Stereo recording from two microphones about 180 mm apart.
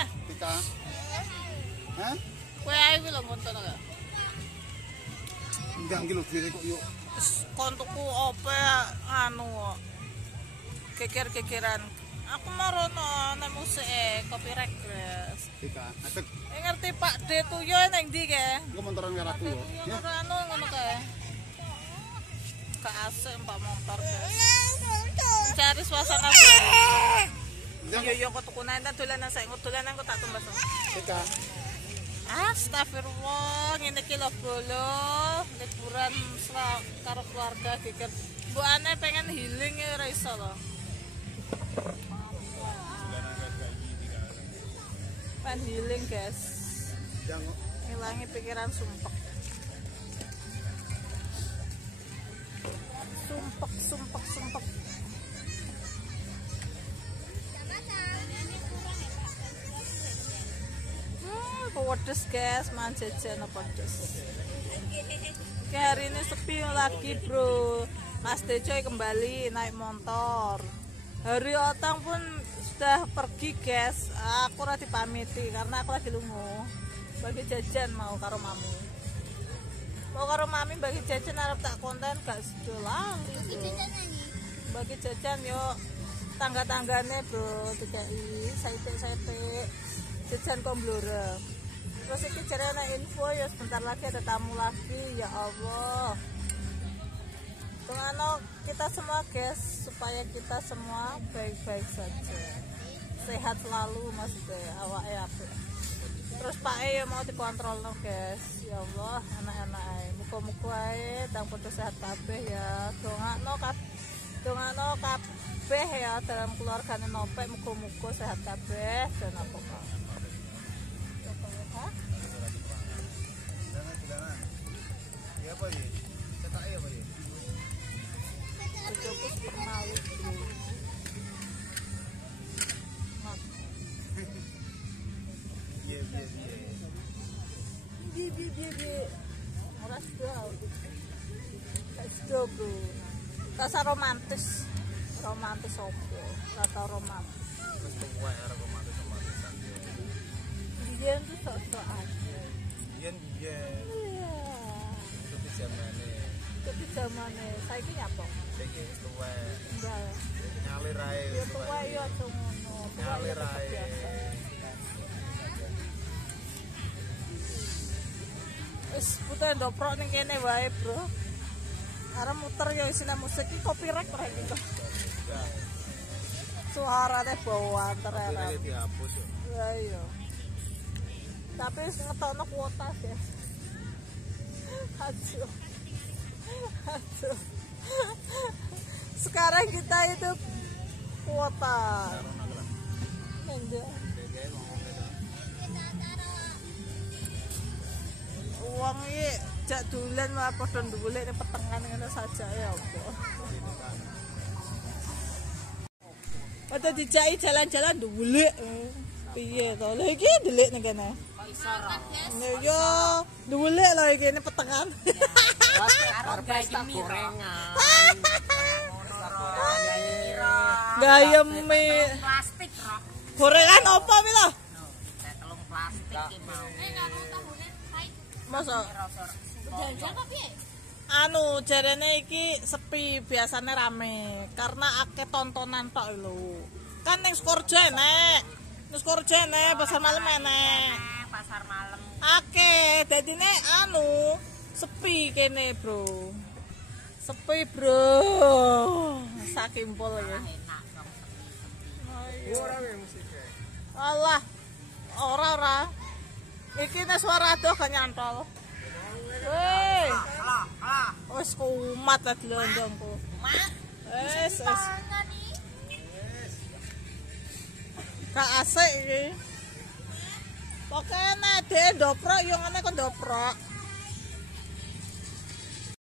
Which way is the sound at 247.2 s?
20° left (ahead or behind).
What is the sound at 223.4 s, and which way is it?
Speech, 35° left (ahead or behind).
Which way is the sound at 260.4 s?
10° left (ahead or behind).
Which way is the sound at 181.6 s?
15° left (ahead or behind).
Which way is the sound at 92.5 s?
15° left (ahead or behind).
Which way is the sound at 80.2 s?
5° left (ahead or behind).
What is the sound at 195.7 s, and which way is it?
Music, 55° right (ahead or behind).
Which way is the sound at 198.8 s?
Centre (ahead or behind).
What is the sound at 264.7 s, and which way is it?
Speech, 20° right (ahead or behind).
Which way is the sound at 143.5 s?
15° left (ahead or behind).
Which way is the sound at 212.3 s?
25° left (ahead or behind).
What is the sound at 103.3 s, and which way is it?
Speech, 10° left (ahead or behind).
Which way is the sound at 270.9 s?
35° left (ahead or behind).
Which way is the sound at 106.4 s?
5° left (ahead or behind).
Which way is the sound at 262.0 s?
30° left (ahead or behind).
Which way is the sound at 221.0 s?
30° left (ahead or behind).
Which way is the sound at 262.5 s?
15° right (ahead or behind).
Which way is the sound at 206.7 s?
30° left (ahead or behind).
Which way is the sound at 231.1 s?
30° left (ahead or behind).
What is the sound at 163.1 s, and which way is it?
Music, 10° right (ahead or behind).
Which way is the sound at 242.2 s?
35° left (ahead or behind).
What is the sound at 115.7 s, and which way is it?
Speech, 10° left (ahead or behind).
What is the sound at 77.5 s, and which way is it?
Speech, 10° left (ahead or behind).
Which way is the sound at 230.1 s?
30° right (ahead or behind).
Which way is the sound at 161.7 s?
10° left (ahead or behind).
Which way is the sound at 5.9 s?
20° right (ahead or behind).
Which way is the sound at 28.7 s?
15° left (ahead or behind).